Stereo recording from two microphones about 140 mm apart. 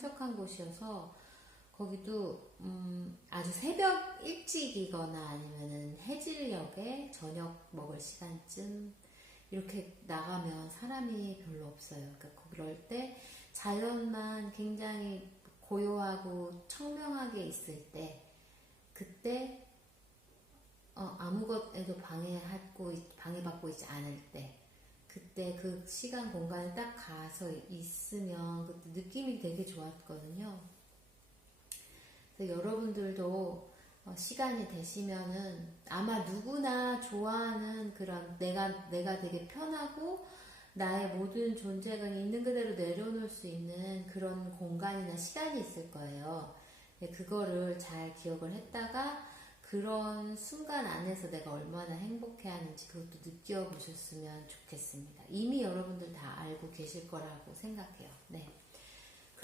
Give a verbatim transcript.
한적한 곳이어서 거기도 음, 아주 새벽 일찍이거나 아니면은 해질녘에 저녁 먹을 시간쯤 이렇게 나가면 사람이 별로 없어요. 그러니까 그럴 때 자연만 굉장히 고요하고 청명하게 있을 때 그때 어, 아무것에도 방해하고 방해받고 있지 않을 때 그때 그 시간 공간에 딱 가서 있으면 그때 느낌이 되게 좋았거든요. 그래서 여러분들도 어, 시간이 되시면은 아마 누구나 좋아하는 그런 내가 내가 되게 편하고 나의 모든 존재가 있는 그대로 내려놓을 수 있는 그런 공간이나 시간이 있을 거예요. 그거를 잘 기억을 했다가 그런 순간 안에서 내가 얼마나 행복해하는지 그것도 느껴보셨으면 좋겠습니다. 이미 여러분들 다 알고 계실 거라고 생각해요. 네.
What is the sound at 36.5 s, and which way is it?
Speech, 25° right (ahead or behind).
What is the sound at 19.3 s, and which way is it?
A woman's voice, 20° right (ahead or behind).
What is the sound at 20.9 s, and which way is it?
Speech, 20° right (ahead or behind).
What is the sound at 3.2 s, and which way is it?
A woman's voice, 20° right (ahead or behind).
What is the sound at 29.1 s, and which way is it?
Speech, 25° right (ahead or behind).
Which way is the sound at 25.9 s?
20° right (ahead or behind).